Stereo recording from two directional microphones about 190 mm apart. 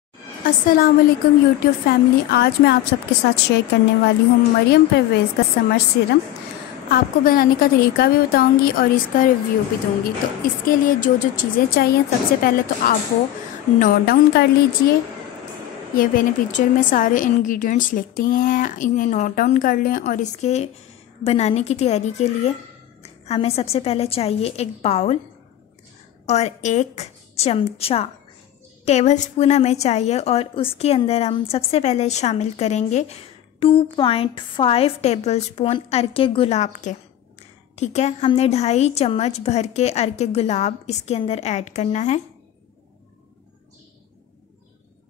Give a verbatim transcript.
अस्सलामुअलैकुम YouTube family. आज मैं आप सबके साथ शेयर करने वाली हूँ मरियम परवेज़ का समर सीरम। आपको बनाने का तरीका भी बताऊँगी और इसका रिव्यू भी दूँगी। तो इसके लिए जो जो चीज़ें चाहिए, सबसे पहले तो आप वो नोट डाउन कर लीजिए। ये मैंने पिक्चर में सारे इंग्रेडिएंट्स लिख दिए हैं, इन्हें नोट डाउन कर लें। और इसके बनाने की तैयारी के लिए हमें सबसे पहले चाहिए एक बाउल और एक चमचा, टेबल स्पून हमें चाहिए। और उसके अंदर हम सबसे पहले शामिल करेंगे two point five table spoon अर्के गुलाब के। ठीक है, हमने ढाई चम्मच भर के अर्के गुलाब इसके अंदर ऐड करना है।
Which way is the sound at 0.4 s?
50° left (ahead or behind).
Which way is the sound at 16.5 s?
45° left (ahead or behind).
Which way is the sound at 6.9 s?
50° left (ahead or behind).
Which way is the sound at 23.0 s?
35° left (ahead or behind).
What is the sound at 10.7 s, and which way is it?
A woman's voice, 45° left (ahead or behind).